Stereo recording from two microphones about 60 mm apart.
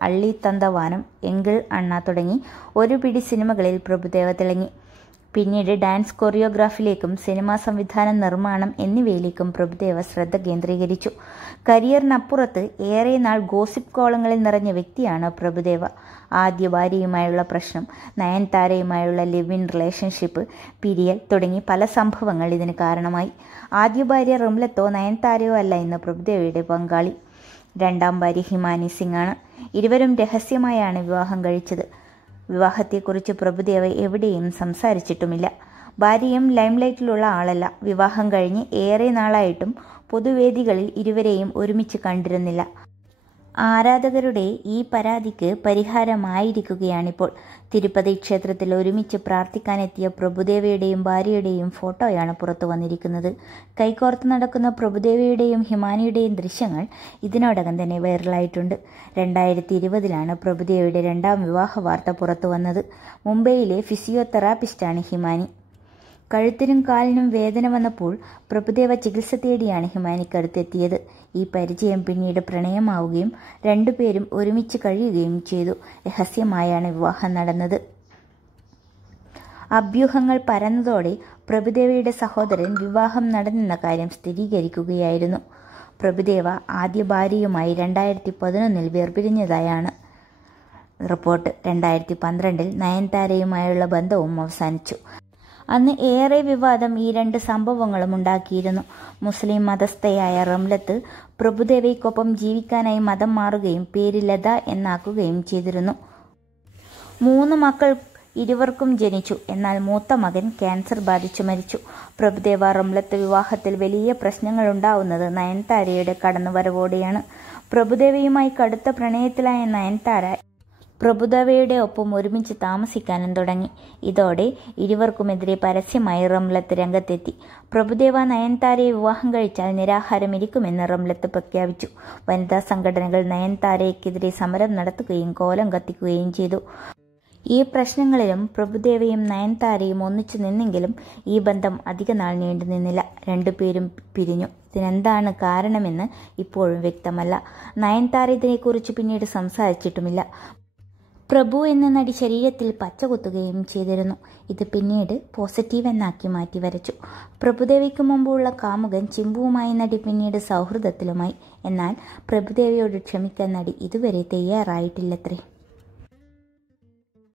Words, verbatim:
അള്ളിത്തന്തവാനം, എങ്കിൾ അണ്ണ തുടങ്ങി ഒരു പിടി സിനിമകളിൽ പ്രഭുദേവ തിളങ്ങി. പിന്നീട് ഡാൻസ് കൊറിയോഗ്രാഫിയിലേക്കും സിനിമാ സംവിധാനം, നിർമ്മാണം എന്നിവയിലേക്കും പ്രഭുദേവ ശ്രദ്ധ കേന്ദ്രീകരിച്ചു. കരിയറിനപ്പുറത്ത് ഏറെ നാൾ ഗോസിപ്പ് കോളങ്ങളിൽ നിറഞ്ഞ വ്യക്തിയാണ് പ്രഭുദേവ. ആദ്യ ഭാര്യയുമായുള്ള പ്രശ്നം, നയൻതാരയുമായുള്ള ലിവ് ഇൻ റിലേഷൻഷിപ്പ്, പിരിയൽ തുടങ്ങി പല സംഭവങ്ങൾ ഇതിന് കാരണമായി. ആദ്യ ഭാര്യ റംലത്തോ നയൻതാരയോ അല്ല ഇന്ന് പ്രഭുദേവയുടെ പങ്കാളി. രണ്ടാം ഭാര്യ ഹിമാനി സിംഗ് ആണ്. ഇരുവരും രഹസ്യമായാണ് വിവാഹം കഴിച്ചത്. വിവാഹത്തെക്കുറിച്ച് പ്രഭുദേവ എവിടെയും സംസാരിച്ചിട്ടുമില്ല. ഭാര്യയും ലൈംലൈറ്റിലുള്ള ആളല്ല. വിവാഹം കഴിഞ്ഞ് ഏറെ നാളായിട്ടും പൊതുവേദികളിൽ ഇരുവരെയും ഒരുമിച്ച് കണ്ടിരുന്നില്ല. ആരാധകരുടെ ഈ പരാതിക്ക് പരിഹാരമായിരിക്കുകയാണിപ്പോൾ. തിരുപ്പതി ക്ഷേത്രത്തിൽ ഒരുമിച്ച് പ്രാർത്ഥിക്കാനെത്തിയ പ്രഭുദേവയുടെയും ഭാര്യയുടെയും ഫോട്ടോയാണ് പുറത്തു വന്നിരിക്കുന്നത്. കൈകോർത്ത് നടക്കുന്ന പ്രഭുദേവയുടെയും ഹിമാനിയുടെയും ദൃശ്യങ്ങൾ ഇതിനോടകം തന്നെ വൈറലായിട്ടുണ്ട്. രണ്ടായിരത്തി ഇരുപതിലാണ് പ്രഭുദേവയുടെ രണ്ടാം വിവാഹ വാർത്ത പുറത്തു വന്നത്. മുംബൈയിലെ ഫിസിയോതെറാപ്പിസ്റ്റാണ് ഹിമാനി. കഴുത്തിനും കാലിനും വേദന വന്നപ്പോൾ പ്രഭുദേവ ചികിത്സ തേടിയാണ് ഹിമാനിക്കടുത്തെത്തിയത്. ഈ പരിചയം പിന്നീട് പ്രണയമാവുകയും രണ്ടുപേരും ഒരുമിച്ച് കഴിയുകയും ചെയ്തു. രഹസ്യമായാണ് വിവാഹം നടന്നത്. അഭ്യൂഹങ്ങൾ പരന്നതോടെ പ്രഭുദേവയുടെ സഹോദരൻ വിവാഹം നടന്നെന്ന കാര്യം സ്ഥിരീകരിക്കുകയായിരുന്നു. പ്രഭുദേവ ആദ്യ ഭാര്യയുമായി രണ്ടായിരത്തി പതിനൊന്നിൽ വേർപിരിഞ്ഞതായാണ് റിപ്പോർട്ട്. രണ്ടായിരത്തി പന്ത്രണ്ടിൽ നയൻതാരയുമായുള്ള ബന്ധവും അവസാനിച്ചു. അന്ന് ഏറെ വിവാദം ഈ രണ്ട് സംഭവങ്ങളും ഉണ്ടാക്കിയിരുന്നു. മുസ്ലിം മതസ്ഥയായ റംലത്ത് പ്രഭുദേവയ്ക്കൊപ്പം ജീവിക്കാനായി മതം മാറുകയും പേര് ലത എന്നാക്കുകയും ചെയ്തിരുന്നു. മൂന്ന് മക്കൾ ഇരുവർക്കും ജനിച്ചു. എന്നാൽ മൂത്ത മകൻ ക്യാൻസർ ബാധിച്ചു മരിച്ചു. പ്രഭുദേവ റംലത്ത് വിവാഹത്തിൽ വലിയ പ്രശ്നങ്ങൾ ഉണ്ടാവുന്നത് നയൻതാരയുടെ കടന്നുവരവോടെയാണ്. പ്രഭുദേവയുമായി കടുത്ത പ്രണയത്തിലായ നയൻതാര പ്രഭുദേവയുടെ ഒപ്പം ഒരുമിച്ച് താമസിക്കാനും തുടങ്ങി. ഇതോടെ ഇരുവർക്കുമെതിരെ പരസ്യമായി റംലത്ത് രംഗത്തെത്തി. പ്രഭുദേവ നയൻതാരയെ വിവാഹം കഴിച്ചാൽ നിരാഹാരം ഇരിക്കുമെന്ന് റംലത്ത് പ്രഖ്യാപിച്ചു. വനിതാ സംഘടനകൾ നയൻതാരയ്ക്കെതിരെ സമരം നടത്തുകയും കോലം കത്തിക്കുകയും ചെയ്തു. ഈ പ്രശ്നങ്ങളിലും പ്രഭുദേവയും നയൻതാരയും ഒന്നിച്ചു നിന്നെങ്കിലും ഈ ബന്ധം അധികനാൾ നീണ്ടു നിന്നില്ല. രണ്ടുപേരും പിരിഞ്ഞു. ഇതിനെന്താണ് കാരണമെന്ന് ഇപ്പോഴും വ്യക്തമല്ല. നയൻതാര ഇതിനെക്കുറിച്ച് പിന്നീട് സംസാരിച്ചിട്ടുമില്ല. പ്രഭു എന്ന നടി ശരീരത്തിൽ പച്ച കുത്തുകയും ചെയ്തിരുന്നു. ഇത് പിന്നീട് പോസിറ്റീവ് എന്നാക്കി മാറ്റി വരച്ചു. പ്രഭുദേവയ്ക്ക് മുമ്പുള്ള കാമുകൻ ചിമ്പുവുമായി നടി പിന്നീട് സൗഹൃദത്തിലുമായി. എന്നാൽ പ്രഭുദേവയോട് ക്ഷമിക്കാൻ നടി ഇതുവരെ തയ്യാറായിട്ടില്ലത്രേ.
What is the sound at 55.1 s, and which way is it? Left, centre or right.
A woman's voice, right.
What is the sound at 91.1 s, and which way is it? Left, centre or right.
A woman's voice, right.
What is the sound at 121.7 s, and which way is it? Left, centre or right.
A woman's voice, right.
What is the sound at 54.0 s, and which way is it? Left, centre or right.
Speech, left.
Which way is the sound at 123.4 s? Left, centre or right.
Centre.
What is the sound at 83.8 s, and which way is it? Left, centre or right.
A woman's voice, right.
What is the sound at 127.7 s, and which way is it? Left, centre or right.
A woman's voice, right.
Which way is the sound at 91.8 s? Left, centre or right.
Right.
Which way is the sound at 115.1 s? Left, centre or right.
Left.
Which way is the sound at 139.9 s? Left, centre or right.
Left.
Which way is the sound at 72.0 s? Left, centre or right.
Right.